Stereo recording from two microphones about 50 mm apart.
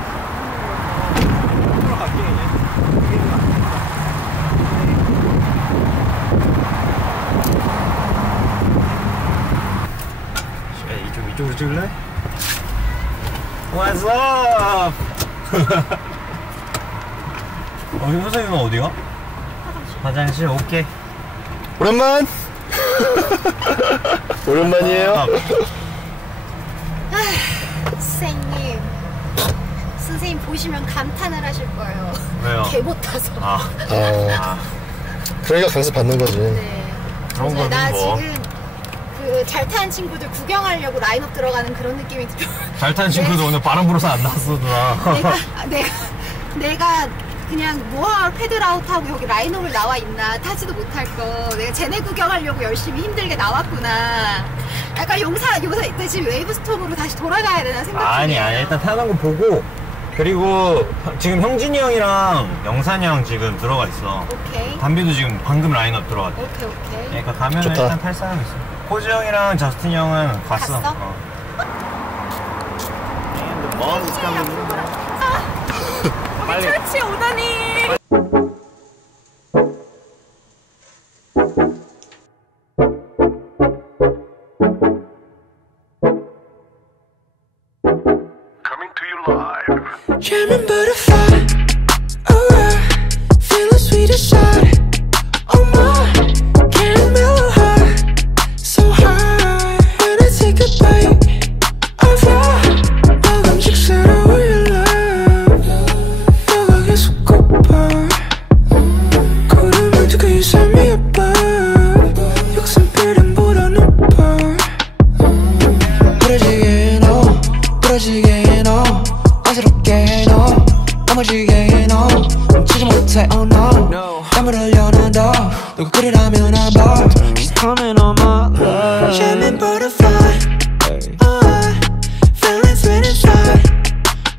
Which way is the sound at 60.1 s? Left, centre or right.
Centre.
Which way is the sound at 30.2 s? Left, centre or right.
Centre.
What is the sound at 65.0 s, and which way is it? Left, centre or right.
Speech, centre.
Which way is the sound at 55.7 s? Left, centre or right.
Centre.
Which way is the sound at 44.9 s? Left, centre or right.
Centre.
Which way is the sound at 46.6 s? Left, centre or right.
Right.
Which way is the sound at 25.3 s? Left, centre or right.
Centre.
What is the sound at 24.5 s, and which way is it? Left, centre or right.
Speech, left.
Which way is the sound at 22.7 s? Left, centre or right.
Left.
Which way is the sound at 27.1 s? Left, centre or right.
Centre.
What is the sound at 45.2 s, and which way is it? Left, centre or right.
Speech, centre.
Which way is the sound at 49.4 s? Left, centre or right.
Centre.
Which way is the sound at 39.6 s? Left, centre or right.
Centre.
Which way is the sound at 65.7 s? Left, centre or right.
Centre.